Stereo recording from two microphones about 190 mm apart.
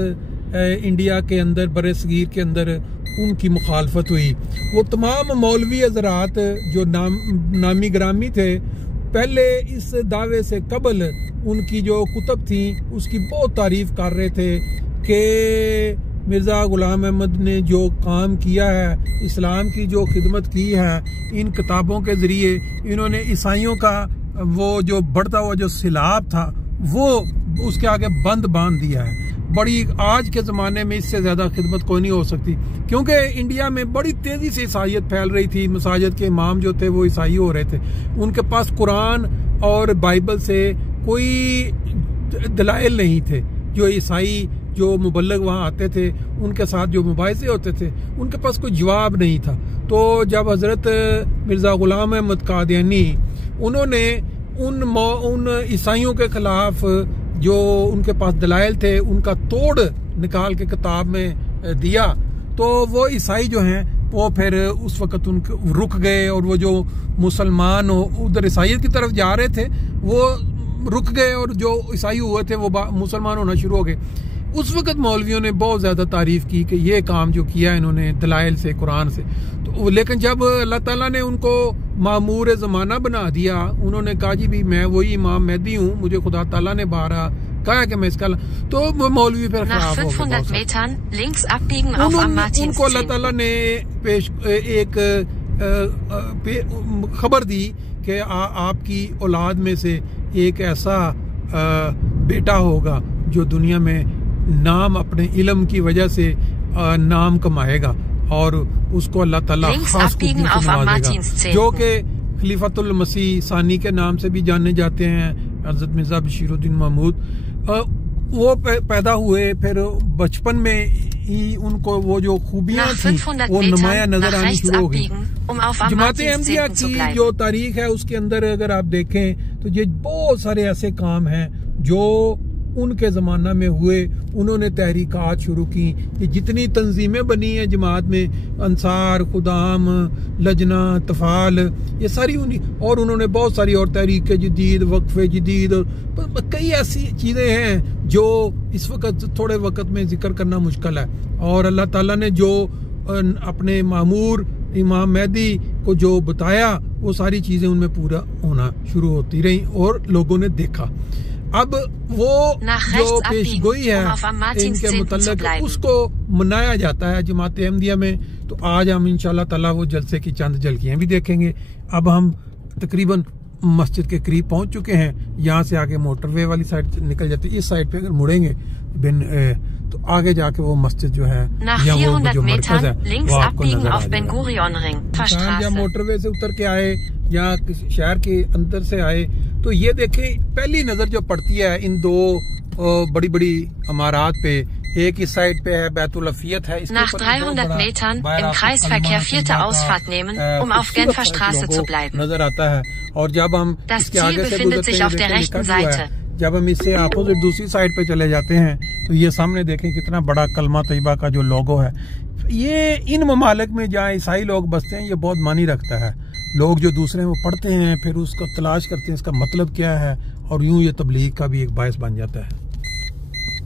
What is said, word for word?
India के अंदर बर सगीर के अंदर उनकी मुखालफत हुई। वो तमाम मौलवी हज़रात जो नाम नामी ग्रामी थे, पहले इस दावे से कबल उनकी जो कुतब थी उसकी बहुत तारीफ़ कर रहे थे कि मिर्ज़ा ग़ुलाम अहमद ने जो काम किया है, इस्लाम की जो खिदमत की है, इन किताबों के ज़रिए इन्होंने ईसाइयों का वो जो बढ़ता हुआ जो सिलाब था वो उसके आगे बंद बांध दिया है। बड़ी आज के ज़माने में इससे ज़्यादा खिदमत कोई नहीं हो सकती, क्योंकि इंडिया में बड़ी तेज़ी से ईसाइयत फैल रही थी। मसाजिद के इमाम जो थे वो ईसाई हो रहे थे, उनके पास कुरान और बाइबल से कोई दलाइल नहीं थे। जो ईसाई जो मुबल्लिग वहाँ आते थे, उनके साथ जो मुबाहिसे होते थे, उनके पास कोई जवाब नहीं था। तो जब हज़रत मिर्ज़ा ग़ुलाम अहमद कादियानी उन्होंने उन उन ईसाइयों के ख़िलाफ़ जो उनके पास दलाइल थे उनका तोड़ निकाल के किताब में दिया, तो वो ईसाई जो हैं वो फिर उस वक़्त उनके रुक गए, और वो जो मुसलमान उधर ईसाइयत की तरफ जा रहे थे वो रुक गए, और जो ईसाई हुए थे वो मुसलमान होना शुरू हो गए। उस वक़्त मौलवियों ने बहुत ज़्यादा तारीफ़ की कि ये काम जो किया इन्होंने दलाइल से, कुरान से। तो लेकिन जब अल्लाह ताला ने उनको मामूर ज़माना बना दिया, उन्होंने कहा जी भी मैं वही इमाम मेहदी हूँ, मुझे खुदा ताला ने बारा कहा कि मैं इसका, तो मौलवी फिर खराब हो गए। उनको अल्लाह ताला ने पेश एक खबर दी कि आपकी औलाद में से एक ऐसा आ, बेटा होगा जो दुनिया में नाम अपने इल्म की वजह से आ, नाम कमाएगा, और उसको अल्लाह ताला खास नवाजेगा, जो कि खलीफतुल मसीह सानी के नाम से भी जाने जाते हैं, हज़रत मिर्ज़ा बशीरुद्दीन महमूद। वो पैदा हुए, फिर बचपन में ही उनको वो जो खूबियां थी वो नुमाया नजर आनी शुरू हो गई। जमात अहमदिया की जो तारीख है उसके अंदर अगर आप देखें तो ये बहुत सारे ऐसे काम हैं जो उनके ज़माना में हुए। उन्होंने तहरीकात शुरू की, ये जितनी तंजीमें बनी हैं जमात में, अंसार, खुदाम, लजना, तफाल, ये सारी उन्हीं, और उन्होंने बहुत सारी और तहरीक जदीद, वक्फ़े जदीद, और कई ऐसी चीज़ें हैं जो इस वक्त थोड़े वक्त में जिक्र करना मुश्किल है। और अल्लाह ताला ने जो अपने मामूर इमाम मेहदी को जो बताया वो सारी चीज़ें उनमें पूरा होना शुरू होती रही और लोगों ने देखा। अब वो जो पेशगोई है इनके मुतल्लिक उसको मनाया जाता है जमात अहमदिया में। तो आज हम इंशाल्लाह ताला वो जलसे की चंद झलकियाँ भी देखेंगे। अब हम तकरीबन मस्जिद के करीब पहुंच चुके हैं। यहाँ से आगे मोटरवे वाली साइड निकल जाती है, इस साइड पे अगर मुड़ेंगे बिन ए, तो आगे जाके वो मस्जिद जो है या वो जो मरकज है वो आपको नजर आ जाएगा। जब मोटरवे से उतर के आए या शहर के अंदर से आए तो ये देखें, पहली नजर जो पड़ती है इन दो बड़ी बड़ी इमारत पे, एक इस साइड पे है बैतुल अफियत है। Nach dreihundert Metern im Kreisverkehr vierte Ausfahrt nehmen, um auf Genfer Straße zu bleiben. नजर आता है। और जब हम das Ziel befindet sich auf der rechten Seite. जब हम इससे अपोजिट दूसरी साइड पे चले जाते हैं तो ये सामने देखें कितना बड़ा कलमा तैयबा का जो लोगो है। ये इन ममालिक में जहाँ ईसाई लोग बसते हैं ये बहुत मानी रखता है। लोग जो दूसरे वो पढ़ते हैं फिर उसको तलाश करते हैं इसका मतलब क्या है, और यूं ये तबलीग का भी एक बायस बन जाता है।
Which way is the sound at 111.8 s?
5° left (ahead or behind).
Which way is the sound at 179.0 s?
15° right (ahead or behind).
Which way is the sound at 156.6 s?
Centre (ahead or behind).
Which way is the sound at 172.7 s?
Centre (ahead or behind).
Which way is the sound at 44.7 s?
10° left (ahead or behind).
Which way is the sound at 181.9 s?
Centre (ahead or behind).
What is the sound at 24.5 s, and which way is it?
Speech, centre (ahead or behind).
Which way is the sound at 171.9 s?
15° left (ahead or behind).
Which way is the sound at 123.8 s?
10° left (ahead or behind).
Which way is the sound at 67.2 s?
5° right (ahead or behind).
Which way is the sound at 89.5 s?
Centre (ahead or behind).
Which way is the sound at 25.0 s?
10° left (ahead or behind).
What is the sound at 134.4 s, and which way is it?
Speech, 20° right (ahead or behind).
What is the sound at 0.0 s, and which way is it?
Speech, 10° right (ahead or behind).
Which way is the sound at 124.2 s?
Centre (ahead or behind).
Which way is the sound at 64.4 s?
5° left (ahead or behind).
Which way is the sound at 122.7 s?
Centre (ahead or behind).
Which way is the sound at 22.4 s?
10° left (ahead or behind).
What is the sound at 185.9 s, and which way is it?
Speech, 20° left (ahead or behind).